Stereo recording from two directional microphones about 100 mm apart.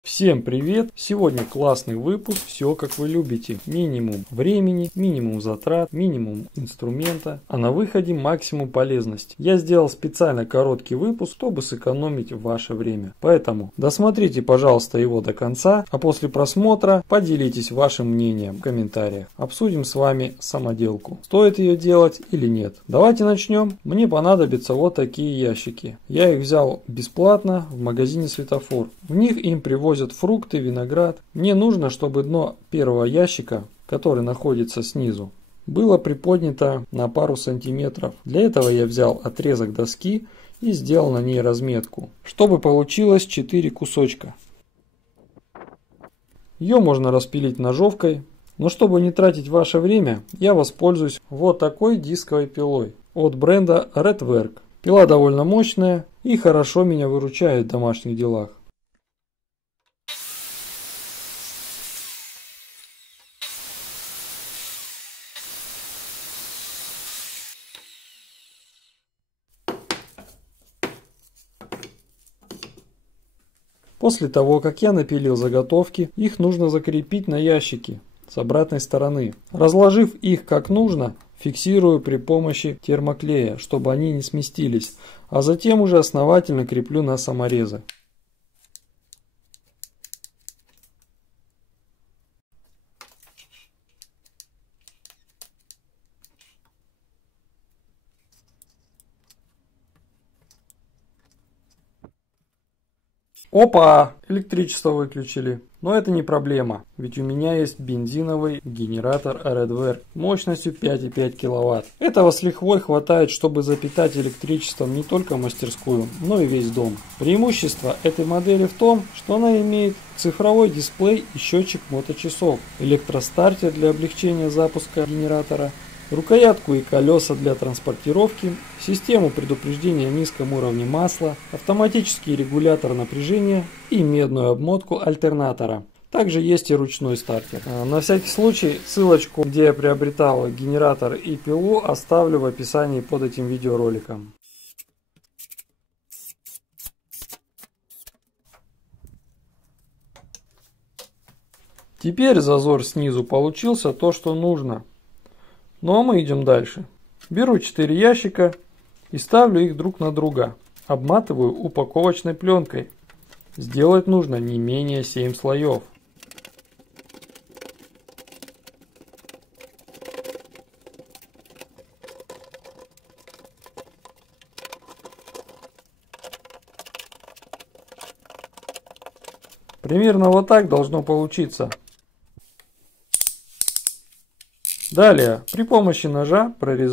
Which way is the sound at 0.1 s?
15° left (ahead or behind).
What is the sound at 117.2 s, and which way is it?
Speech, 65° left (ahead or behind).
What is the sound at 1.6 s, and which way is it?
Speech, 5° left (ahead or behind).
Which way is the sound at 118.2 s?
50° left (ahead or behind).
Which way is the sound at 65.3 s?
5° left (ahead or behind).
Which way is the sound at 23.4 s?
40° left (ahead or behind).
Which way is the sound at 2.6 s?
15° left (ahead or behind).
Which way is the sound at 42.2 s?
90° left.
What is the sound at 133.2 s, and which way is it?
Speech, 75° left (ahead or behind).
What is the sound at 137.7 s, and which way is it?
Speech, 40° left (ahead or behind).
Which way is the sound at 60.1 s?
5° left (ahead or behind).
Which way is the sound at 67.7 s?
Centre (ahead or behind).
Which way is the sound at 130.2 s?
55° left (ahead or behind).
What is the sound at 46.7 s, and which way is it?
Speech, 45° left (ahead or behind).